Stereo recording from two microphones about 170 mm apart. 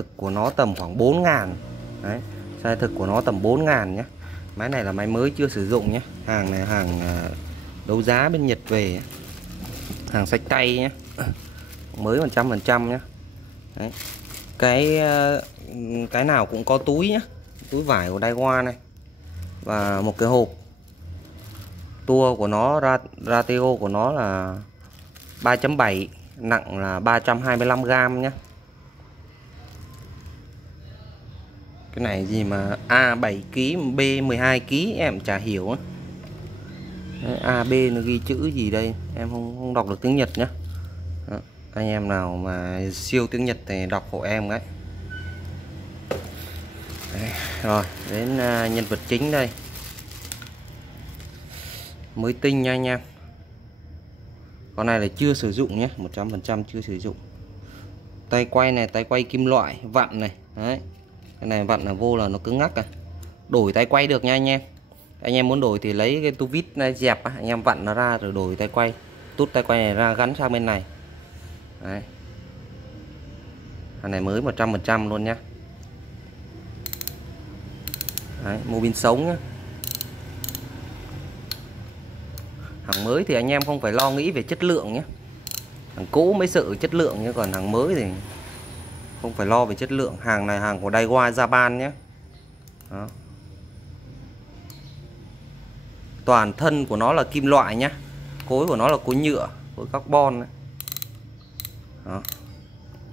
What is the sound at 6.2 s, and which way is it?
Speech, 50° right (ahead or behind).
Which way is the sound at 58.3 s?
45° right (ahead or behind).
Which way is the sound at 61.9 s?
55° right (ahead or behind).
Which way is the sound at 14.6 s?
30° left (ahead or behind).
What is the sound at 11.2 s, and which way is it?
Speech, 30° right (ahead or behind).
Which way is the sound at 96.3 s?
Centre (ahead or behind).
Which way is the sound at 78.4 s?
15° right (ahead or behind).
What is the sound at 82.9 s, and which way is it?
Speech, 5° right (ahead or behind).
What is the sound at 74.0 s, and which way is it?
Speech, 5° right (ahead or behind).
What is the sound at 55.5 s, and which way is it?
Speech, 40° right (ahead or behind).